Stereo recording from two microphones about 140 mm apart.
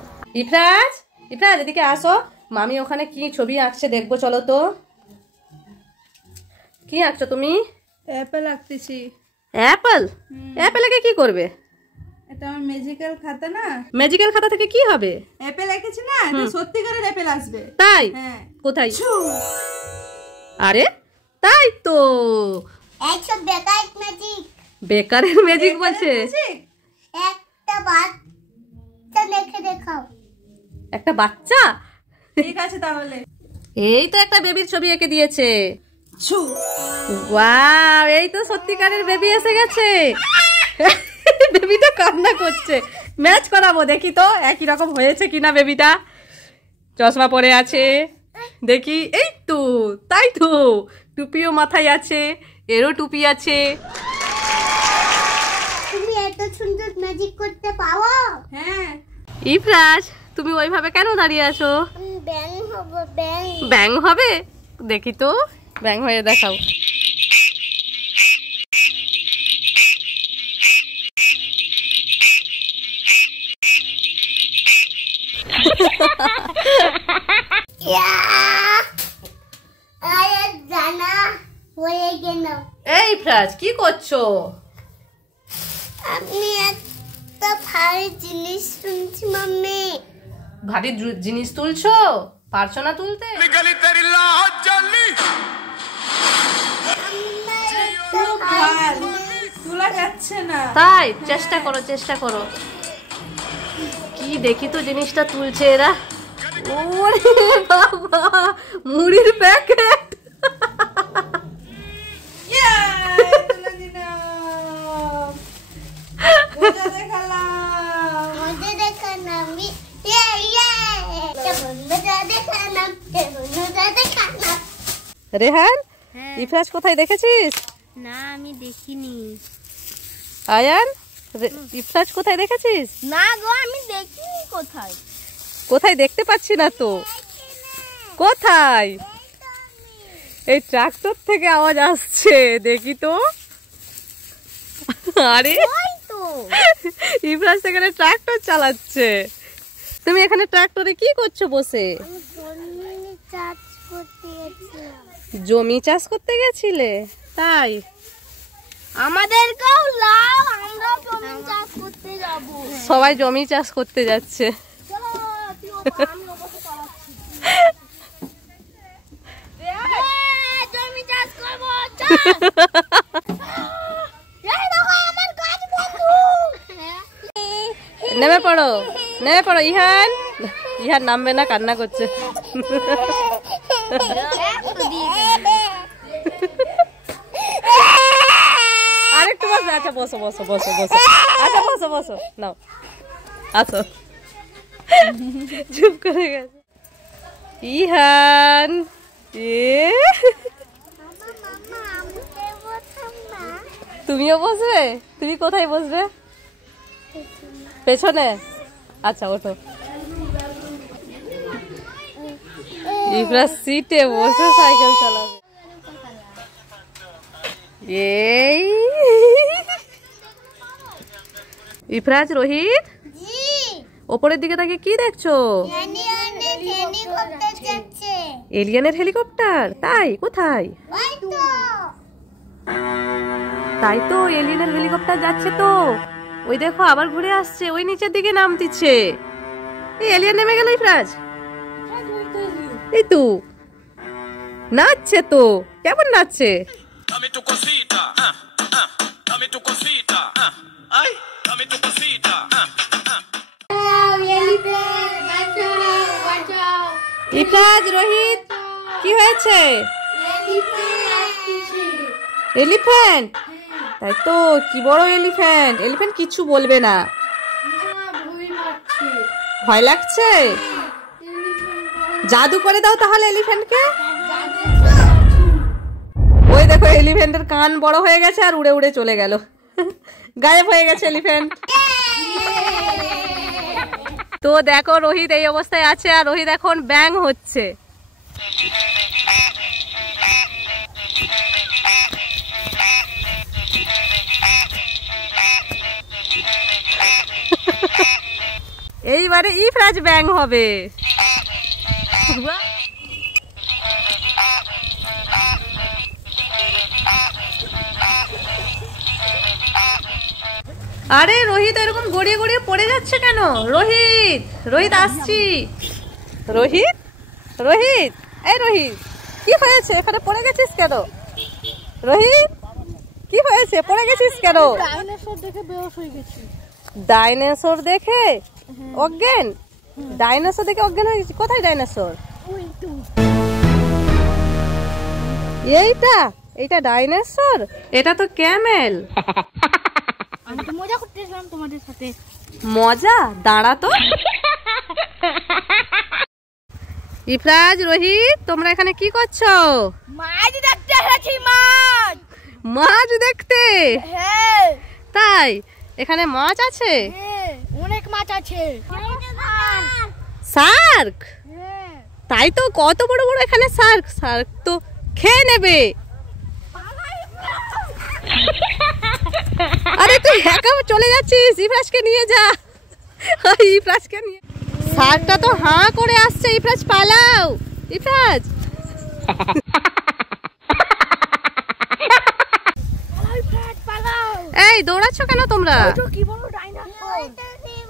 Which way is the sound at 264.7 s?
25° right (ahead or behind).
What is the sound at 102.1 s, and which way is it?
Speech, 40° left (ahead or behind).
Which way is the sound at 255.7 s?
50° left (ahead or behind).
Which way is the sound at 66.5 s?
60° left (ahead or behind).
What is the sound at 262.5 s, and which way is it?
Speech, 30° right (ahead or behind).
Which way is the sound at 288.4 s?
40° left (ahead or behind).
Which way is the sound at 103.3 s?
40° left (ahead or behind).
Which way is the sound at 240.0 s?
5° right (ahead or behind).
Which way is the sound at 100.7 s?
5° left (ahead or behind).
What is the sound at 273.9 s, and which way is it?
Howl, 55° left (ahead or behind).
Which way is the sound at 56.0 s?
20° left (ahead or behind).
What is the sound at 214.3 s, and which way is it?
Speech, 20° left (ahead or behind).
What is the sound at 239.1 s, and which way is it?
Music, 50° left (ahead or behind).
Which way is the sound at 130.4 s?
10° right (ahead or behind).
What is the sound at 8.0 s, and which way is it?
A woman's voice, 50° right (ahead or behind).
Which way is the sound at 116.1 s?
10° right (ahead or behind).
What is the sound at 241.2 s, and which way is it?
Music, 45° left (ahead or behind).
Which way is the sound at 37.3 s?
15° right (ahead or behind).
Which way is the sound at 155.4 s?
45° right (ahead or behind).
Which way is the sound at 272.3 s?
25° right (ahead or behind).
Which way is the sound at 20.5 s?
30° right (ahead or behind).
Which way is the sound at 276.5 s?
25° right (ahead or behind).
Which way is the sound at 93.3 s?
35° left (ahead or behind).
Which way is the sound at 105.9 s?
35° left (ahead or behind).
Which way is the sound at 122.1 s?
15° right (ahead or behind).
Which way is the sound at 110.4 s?
15° right (ahead or behind).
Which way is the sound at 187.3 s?
15° right (ahead or behind).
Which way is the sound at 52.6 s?
Centre (ahead or behind).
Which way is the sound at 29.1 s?
10° right (ahead or behind).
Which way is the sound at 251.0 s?
55° left (ahead or behind).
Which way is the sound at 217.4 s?
10° left (ahead or behind).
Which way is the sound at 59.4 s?
5° right (ahead or behind).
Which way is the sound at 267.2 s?
50° left (ahead or behind).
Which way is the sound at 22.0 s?
5° right (ahead or behind).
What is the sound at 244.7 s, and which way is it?
A child's voice, 10° right (ahead or behind).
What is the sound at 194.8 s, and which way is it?
Speech, centre (ahead or behind).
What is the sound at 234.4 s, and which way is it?
Speech, 50° left (ahead or behind).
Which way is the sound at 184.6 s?
20° right (ahead or behind).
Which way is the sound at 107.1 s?
30° right (ahead or behind).